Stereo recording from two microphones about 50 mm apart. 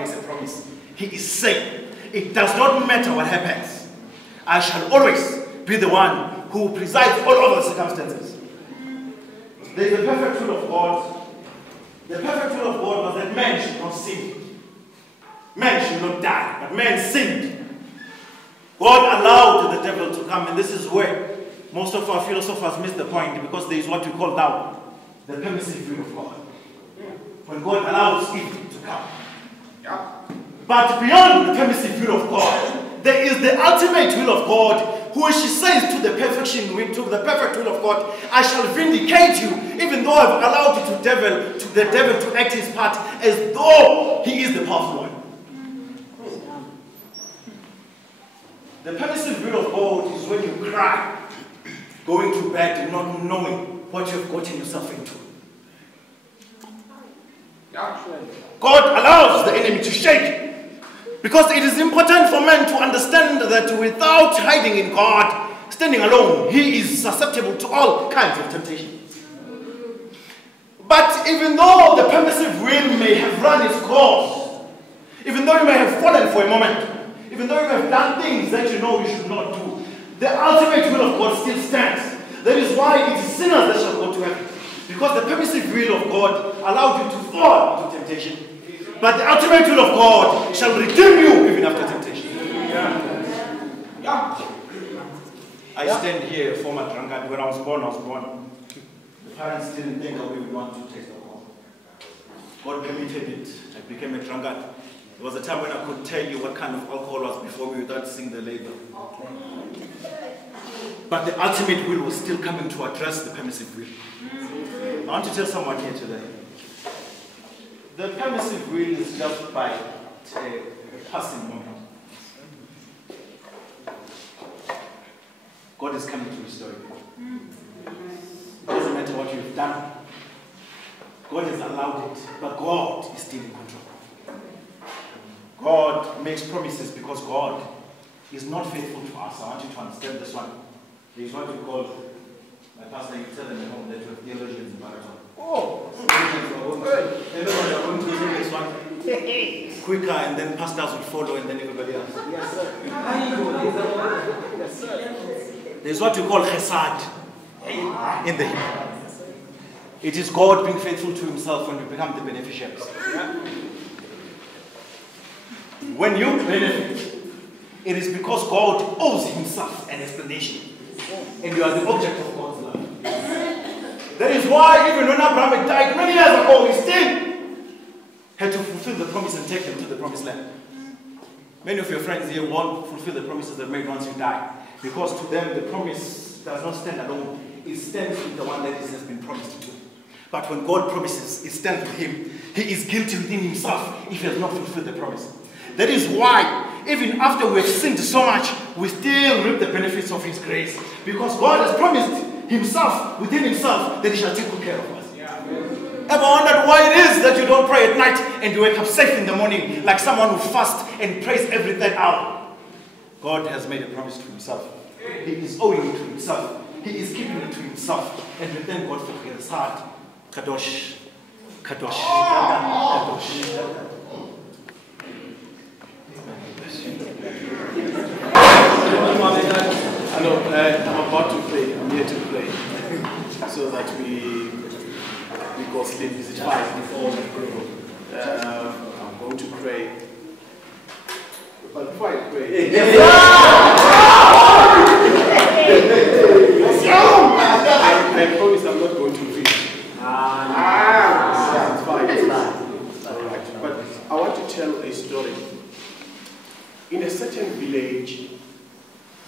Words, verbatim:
makes a promise. He is saying, it does not matter what happens. I shall always be the one who presides all over the circumstances. There is the perfect will of God. The perfect will of God was that man should not sin. Man should not die, but man sinned. God allowed the devil to come, and this is where most of our philosophers miss the point, because there is what we call now the permissive will of God. When God allows evil to come. Yeah. But beyond the permissive will of God, there is the ultimate will of God, which he says to the perfection, to the perfect will of God, I shall vindicate you, even though I've allowed you to devil, to the devil to act his part, as though he is the powerful one. The permissive will of God is when you cry, going to bed and not knowing what you've gotten yourself into. God allows the enemy to shake, because it is important for man to understand that without hiding in God, standing alone, he is susceptible to all kinds of temptations. But even though the permissive will may have run its course, even though you may have fallen for a moment, even though you have done things that you know you should not do, the ultimate will of God still stands. That is why it is sinners that shall go to heaven. Because the permissive will of God allowed you to fall into temptation. But the ultimate will of God shall redeem you even after temptation. Yeah. Yeah. I stand here, a former drunkard. When I was born, I was born. The parents didn't think I would even want to taste alcohol. God permitted it. I became a drunkard. There was a time when I could tell you what kind of alcohol was before me without seeing the label. But the ultimate will was still coming to address the permissive will. I want to tell someone here today. The permissive will is just by a, a passing moment. God is coming to restore you. It doesn't matter what you've done. God has allowed it, but God is still in control. God makes promises because God is not faithful to us. I want you to understand this one. There is what we call, my pastor, you tell them at home that you have theologians in Marathon. Oh! Everybody are going to say this one quicker, and then pastors will follow, and then everybody else. Yes, sir. Yes, sir. There's what we call chesed in the Hebrew. It is God being faithful to himself when we become the beneficiaries. Yeah? When you benefit, it is because God owes himself an explanation. And you are the object of God's love. That is why even when Abraham died many years ago, he still had to fulfill the promise and take them to the promised land. Many of your friends here won't fulfill the promises they made once you die. Because to them the promise does not stand alone. It stands with the one that has been promised to do. But when God promises, it stands with him. He is guilty within himself if he has not fulfilled the promise. That is why, even after we have sinned so much, we still reap the benefits of his grace. Because God has promised himself, within himself, that he shall take good care of us. Yeah. Ever wondered why it is that you don't pray at night and you wake up safe in the morning, like someone who fasts and prays every third hour? God has made a promise to himself. He is owing it to himself. He is keeping it to himself. And we thank God for his heart. Kadosh, Kadosh, Kadosh. Hello, uh, I'm about to play. I'm here to play, so that we we go sleep. Is it fine? Before uh, I'm going to pray. But before I pray, I, I promise I'm not going to preach. Ah, it's fine. It's fine. All right. But I want to tell a story. In a certain village,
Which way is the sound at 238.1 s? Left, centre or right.
Centre.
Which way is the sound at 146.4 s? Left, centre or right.
Centre.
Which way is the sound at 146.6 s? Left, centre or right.
Right.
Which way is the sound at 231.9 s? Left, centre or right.
Centre.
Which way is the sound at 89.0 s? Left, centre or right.
Right.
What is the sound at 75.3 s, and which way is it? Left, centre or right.
A woman's voice, centre.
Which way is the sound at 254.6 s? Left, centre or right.
Centre.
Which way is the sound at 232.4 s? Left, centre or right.
Left.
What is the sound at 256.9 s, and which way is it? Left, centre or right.
Speech, centre.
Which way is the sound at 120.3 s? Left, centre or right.
Left.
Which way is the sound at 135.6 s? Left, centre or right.
Centre.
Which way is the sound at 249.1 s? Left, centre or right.
Centre.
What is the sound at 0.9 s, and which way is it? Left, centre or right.
A man's voice, centre.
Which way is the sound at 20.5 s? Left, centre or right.
Centre.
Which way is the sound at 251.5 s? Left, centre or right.
Centre.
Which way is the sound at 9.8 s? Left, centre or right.
Right.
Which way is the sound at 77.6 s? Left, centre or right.
Centre.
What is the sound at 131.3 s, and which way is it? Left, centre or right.
A man's voice, centre.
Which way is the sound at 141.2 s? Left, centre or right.
Left.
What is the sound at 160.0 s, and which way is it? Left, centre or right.
A man's voice, centre.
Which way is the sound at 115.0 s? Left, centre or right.
Centre.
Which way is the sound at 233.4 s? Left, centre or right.
Centre.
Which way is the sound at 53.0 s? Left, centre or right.
Centre.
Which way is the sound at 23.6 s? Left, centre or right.
Centre.